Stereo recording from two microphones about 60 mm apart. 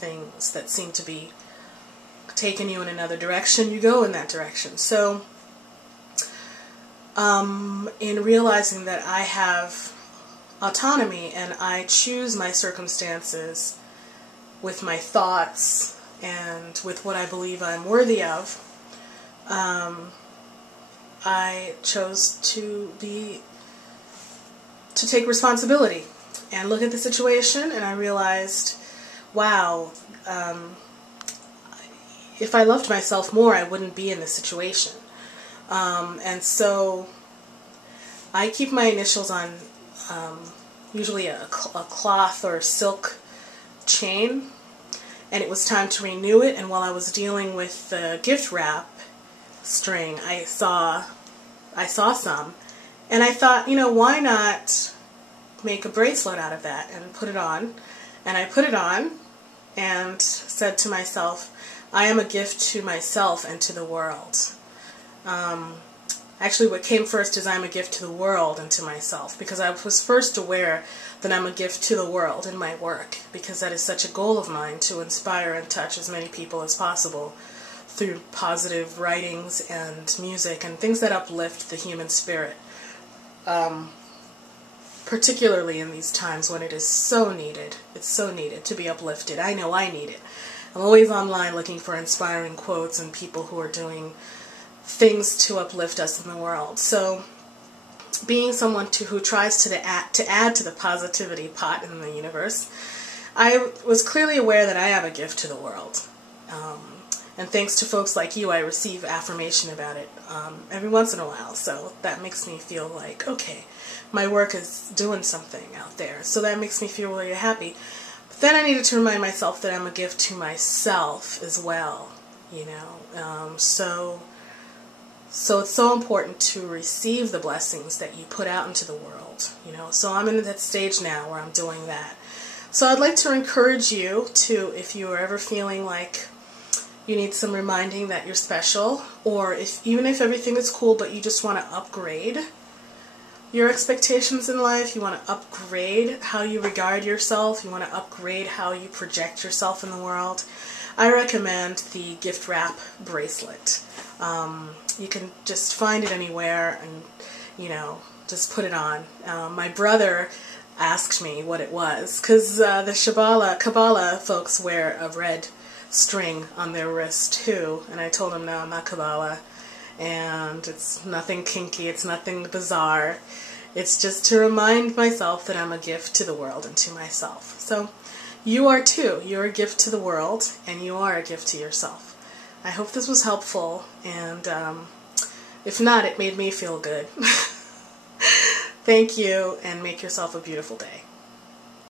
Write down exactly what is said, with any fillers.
things that seem to be taking you in another direction, you go in that direction. So um, in realizing that I have autonomy and I choose my circumstances with my thoughts and with what I believe I'm worthy of, um, I chose to be to take responsibility and look at the situation, and I realized, wow, um, if I loved myself more, I wouldn't be in this situation. Um, and so I keep my initials on um, usually a, a cloth or silk chain, and it was time to renew it, and while I was dealing with the gift wrap string, I saw I saw some, and I thought, you know, why not make a bracelet out of that and put it on? And I put it on and said to myself, I am a gift to myself and to the world. Um, actually, what came first is I'm a gift to the world and to myself, because I was first aware that I'm a gift to the world in my work, because that is such a goal of mine, to inspire and touch as many people as possible through positive writings and music and things that uplift the human spirit, um, particularly in these times when it is so needed. It's so needed to be uplifted. I know I need it. I'm always online looking for inspiring quotes and people who are doing things to uplift us in the world. So being someone to, who tries to, the add, to add to the positivity pot in the universe, I was clearly aware that I have a gift to the world. Um, and thanks to folks like you, I receive affirmation about it um, every once in a while. So that makes me feel like, okay, my work is doing something out there. So that makes me feel really happy. But then I needed to remind myself that I'm a gift to myself as well, you know. Um, so, so it's so important to receive the blessings that you put out into the world, you know. So I'm in that stage now where I'm doing that. So I'd like to encourage you to, if you are ever feeling like you need some reminding that you're special, or if even if everything is cool but you just want to upgrade your expectations in life, you want to upgrade how you regard yourself, you want to upgrade how you project yourself in the world, I recommend the gift wrap bracelet. Um, you can just find it anywhere and, you know, just put it on. Uh, my brother asked me what it was, because uh, the Kabbalah, Kabbalah folks wear a red string on their wrist too, and I told him, no, I'm not Kabbalah, and it's nothing kinky, it's nothing bizarre, it's just to remind myself that I'm a gift to the world and to myself. So you are too. You're a gift to the world, and you are a gift to yourself. I hope this was helpful, and um, if not, it made me feel good. Thank you, and make yourself a beautiful day.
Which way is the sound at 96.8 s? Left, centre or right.
Right.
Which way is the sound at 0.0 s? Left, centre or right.
Right.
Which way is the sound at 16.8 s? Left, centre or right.
Right.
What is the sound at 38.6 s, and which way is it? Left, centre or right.
Speech, right.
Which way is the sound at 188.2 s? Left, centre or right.
Right.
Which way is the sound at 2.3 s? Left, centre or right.
Right.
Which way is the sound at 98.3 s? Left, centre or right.
Right.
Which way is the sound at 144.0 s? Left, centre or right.
Right.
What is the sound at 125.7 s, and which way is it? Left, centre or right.
Speech, right.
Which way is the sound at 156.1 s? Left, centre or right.
Right.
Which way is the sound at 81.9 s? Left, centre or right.
Right.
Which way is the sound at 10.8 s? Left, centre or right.
Right.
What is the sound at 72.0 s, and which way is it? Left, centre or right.
Speech, right.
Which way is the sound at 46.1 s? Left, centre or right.
Right.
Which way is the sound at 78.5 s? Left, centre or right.
Right.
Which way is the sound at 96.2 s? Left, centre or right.
Right.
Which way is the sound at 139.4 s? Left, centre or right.
Right.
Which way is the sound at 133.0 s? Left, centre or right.
Right.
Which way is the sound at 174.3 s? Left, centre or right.
Right.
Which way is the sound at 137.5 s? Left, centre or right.
Right.